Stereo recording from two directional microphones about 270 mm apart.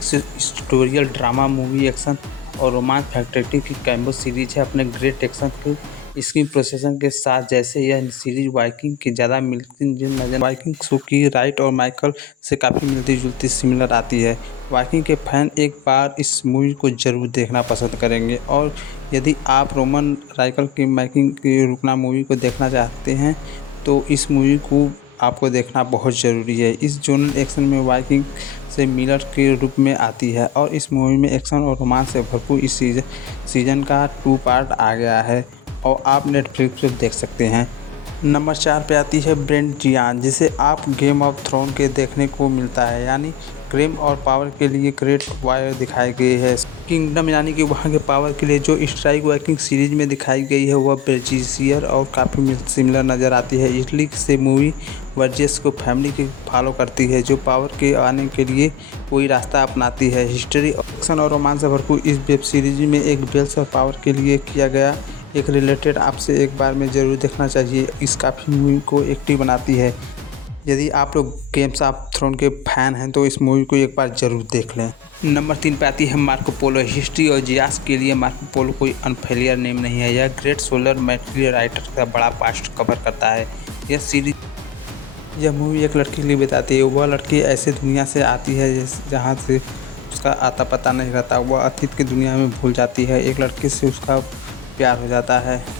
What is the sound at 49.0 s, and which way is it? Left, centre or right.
Speech, left.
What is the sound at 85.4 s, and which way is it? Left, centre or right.
Speech, left.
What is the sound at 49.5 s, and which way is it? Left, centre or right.
Speech, left.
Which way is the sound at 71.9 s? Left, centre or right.
Left.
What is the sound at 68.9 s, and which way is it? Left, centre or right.
Speech, left.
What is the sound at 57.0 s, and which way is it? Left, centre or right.
Speech, left.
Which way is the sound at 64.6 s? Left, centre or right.
Left.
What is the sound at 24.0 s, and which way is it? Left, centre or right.
Speech, left.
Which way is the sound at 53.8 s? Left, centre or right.
Left.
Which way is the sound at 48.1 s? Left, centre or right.
Left.